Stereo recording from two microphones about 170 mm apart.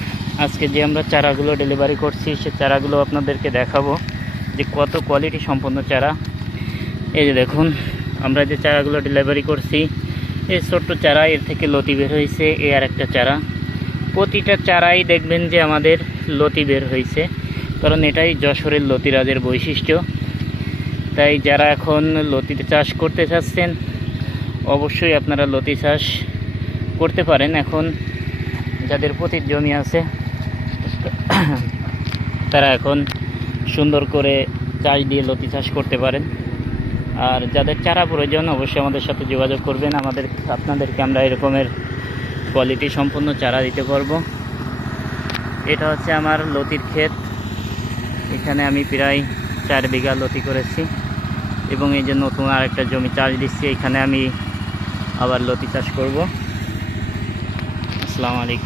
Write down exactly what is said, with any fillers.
আজকে যে আমরা চারাগুলো ডেলিভারি করছি সে চারাগুলো আপনাদেরকে দেখাবো যে কত কোয়ালিটি সম্পন্ন চারা। এই যে দেখুন আমরা যে চারাগুলো ডেলিভারি করছি এই ছোট্ট চারা, এর থেকে লতি বের হয়েছে। এ আর একটা চারা, প্রতিটা চারাই দেখবেন যে আমাদের লতি বের হয়েছে, কারণ এটাই যশোরের লতিরাজের বৈশিষ্ট্য। তাই যারা এখন লতিতে চাষ করতে চাচ্ছেন অবশ্যই আপনারা লতি চাষ করতে পারেন। এখন যাদের পতিত জমি আছে তারা এখন সুন্দর করে চাষ দিয়ে লতি চাষ করতে পারেন। আর যাদের চারা প্রয়োজন অবশ্যই আমাদের সাথে যোগাযোগ করবেন, আমাদের আপনাদেরকে আমরা এরকমের কোয়ালিটি সম্পন্ন চারা দিতে পারবো। এটা হচ্ছে আমার লতির ক্ষেত, এখানে আমি প্রায় চার বিঘা লতি করেছি এবং এই যে নতুন আরেকটা জমি চাষ দিচ্ছি, এখানে আমি আবার লতি চাষ করব। আসসালামু আলাইকুম।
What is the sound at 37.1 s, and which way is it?
Speech, 15° left (ahead or behind).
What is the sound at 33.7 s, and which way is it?
Speech, 15° left (ahead or behind).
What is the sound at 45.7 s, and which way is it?
Speech, 10° left (ahead or behind).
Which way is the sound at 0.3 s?
10° left (ahead or behind).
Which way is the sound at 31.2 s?
10° right (ahead or behind).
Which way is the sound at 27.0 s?
5° left (ahead or behind).